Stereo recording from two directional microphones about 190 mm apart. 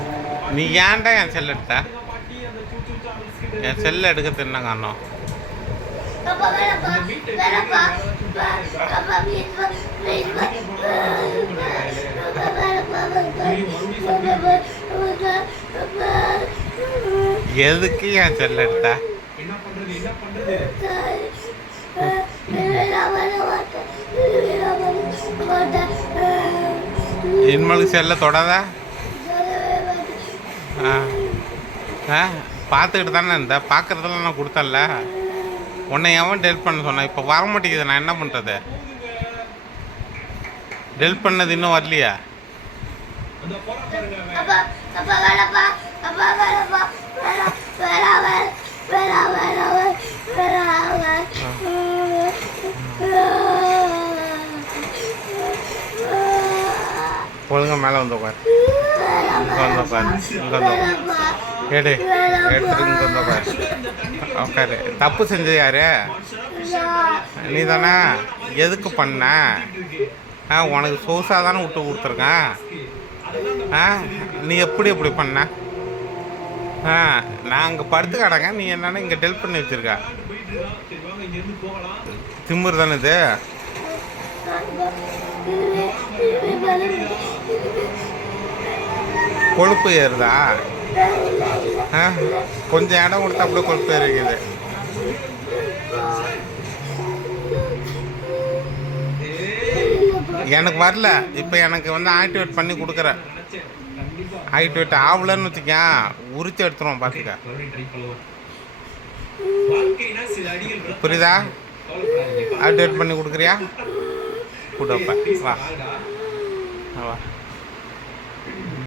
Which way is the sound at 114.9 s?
10° right (ahead or behind).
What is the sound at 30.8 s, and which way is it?
A man's voice, centre (ahead or behind).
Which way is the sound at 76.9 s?
10° right (ahead or behind).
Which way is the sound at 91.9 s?
20° right (ahead or behind).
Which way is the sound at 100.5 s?
20° right (ahead or behind).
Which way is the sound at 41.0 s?
Centre (ahead or behind).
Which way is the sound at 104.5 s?
15° right (ahead or behind).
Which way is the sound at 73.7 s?
10° right (ahead or behind).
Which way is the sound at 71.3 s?
10° right (ahead or behind).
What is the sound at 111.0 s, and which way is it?
Speech, 15° right (ahead or behind).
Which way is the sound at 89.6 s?
20° right (ahead or behind).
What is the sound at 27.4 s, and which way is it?
A man's voice, centre (ahead or behind).